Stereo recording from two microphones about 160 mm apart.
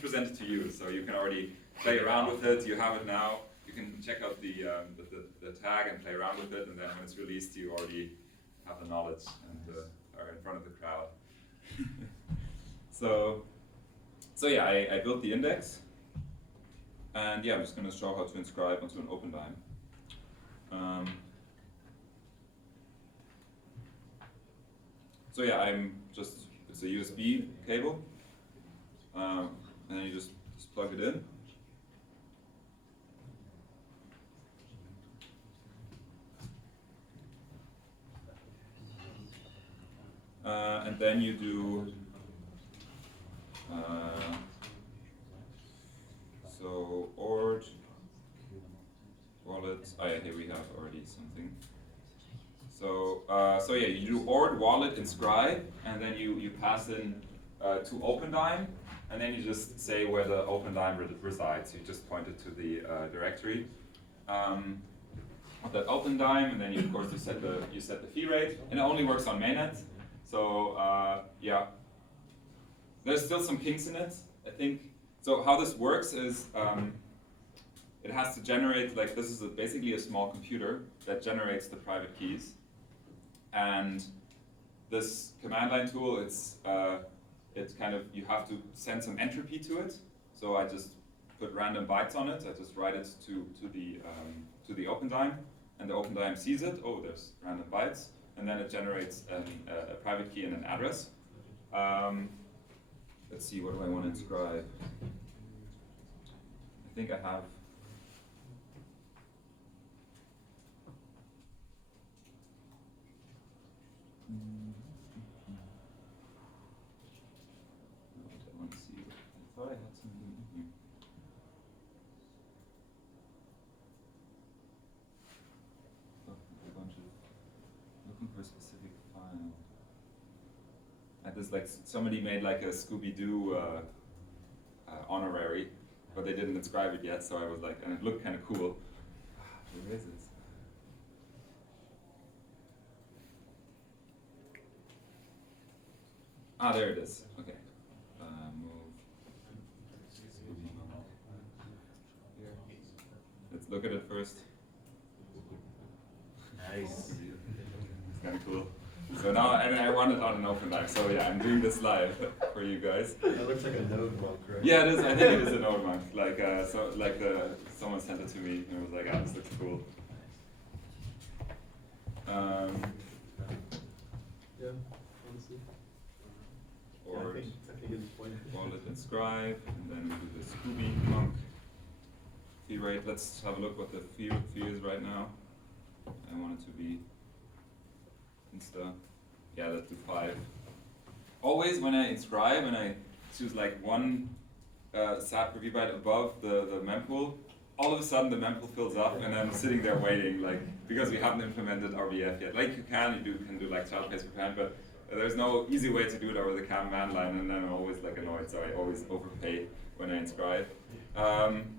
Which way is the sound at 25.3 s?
40° left (ahead or behind).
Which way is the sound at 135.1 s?
40° left (ahead or behind).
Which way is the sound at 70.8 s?
40° left (ahead or behind).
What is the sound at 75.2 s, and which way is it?
A man's voice, 40° left (ahead or behind).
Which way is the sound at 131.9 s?
40° left (ahead or behind).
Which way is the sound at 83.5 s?
45° left (ahead or behind).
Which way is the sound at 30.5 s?
35° left (ahead or behind).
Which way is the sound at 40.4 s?
40° left (ahead or behind).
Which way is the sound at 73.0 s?
40° left (ahead or behind).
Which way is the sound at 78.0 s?
45° left (ahead or behind).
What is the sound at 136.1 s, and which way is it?
Speech, 40° left (ahead or behind).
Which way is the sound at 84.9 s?
45° left (ahead or behind).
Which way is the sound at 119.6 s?
35° left (ahead or behind).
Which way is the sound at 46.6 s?
40° left (ahead or behind).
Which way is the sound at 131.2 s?
40° left (ahead or behind).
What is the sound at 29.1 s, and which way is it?
Speech, 45° left (ahead or behind).